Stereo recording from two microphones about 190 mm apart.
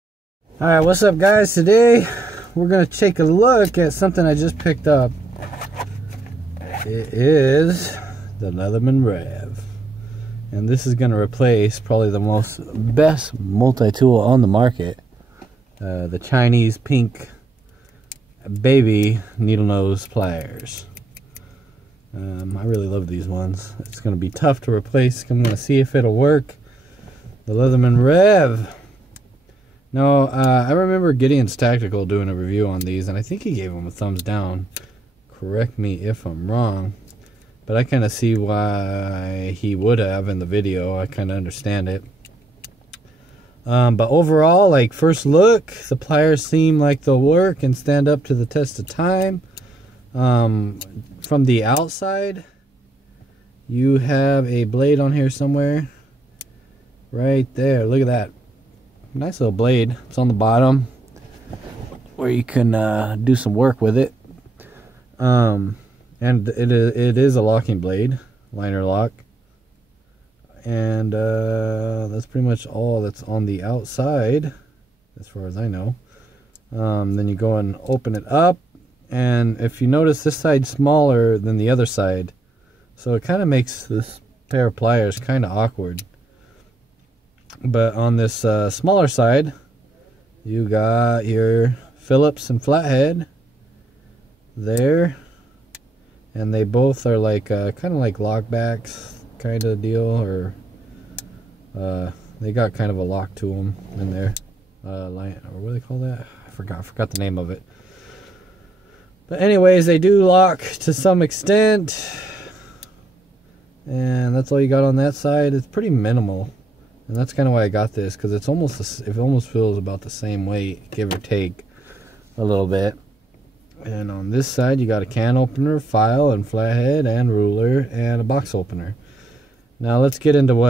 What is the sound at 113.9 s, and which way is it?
Speech, 60° left (ahead or behind).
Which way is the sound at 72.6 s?
20° left (ahead or behind).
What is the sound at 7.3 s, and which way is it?
Speech, 15° right (ahead or behind).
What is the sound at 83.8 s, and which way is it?
Speech, 30° right (ahead or behind).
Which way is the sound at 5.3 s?
50° left (ahead or behind).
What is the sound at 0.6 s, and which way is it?
Speech, 15° right (ahead or behind).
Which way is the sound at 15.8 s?
15° right (ahead or behind).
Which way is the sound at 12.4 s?
15° right (ahead or behind).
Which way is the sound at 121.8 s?
10° right (ahead or behind).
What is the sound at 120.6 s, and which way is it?
Speech, 5° right (ahead or behind).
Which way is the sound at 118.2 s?
40° left (ahead or behind).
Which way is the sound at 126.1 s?
60° left (ahead or behind).